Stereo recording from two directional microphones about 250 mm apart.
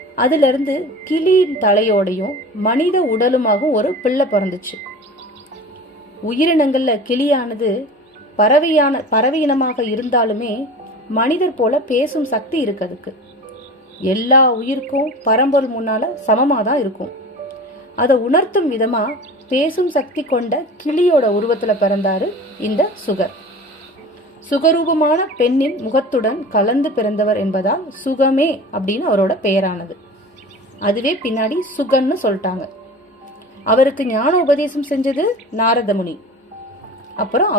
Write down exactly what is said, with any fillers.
அதுல இருந்து கிளியின் தலையோடையும் மனித உடலுமாக ஒரு பிள்ளை பிறந்துச்சு. உயிரினங்கள்ல கிளியானது பறவையான பறவையினமாக இருந்தாலுமே மனிதர் போல பேசும் சக்தி இருக்கு. அதுக்கு எல்லா உயிருக்கும் பரம்பொருள் முன்னால சமமாதான் இருக்கும். அதை உணர்த்தும் விதமா பேசும் சக்தி கொண்ட கிளியோட உருவத்துல பிறந்தாரு இந்த சுகர். சுகரூபமான பெண்ணின் முகத்துடன் கலந்து பிறந்தவர் என்பதால் சுகமே அப்படின்னு அவரோட பெயரானது. அதுவே பின்னாடி சுகன்னு சொல்லிட்டாங்க. அவருக்கு ஞான உபதேசம் செஞ்சது நாரத முனி. அப்புறம்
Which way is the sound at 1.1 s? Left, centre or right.
Left.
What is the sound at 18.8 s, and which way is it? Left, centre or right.
A woman's voice, left.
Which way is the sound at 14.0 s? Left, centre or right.
Left.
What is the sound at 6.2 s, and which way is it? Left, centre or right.
Speech, left.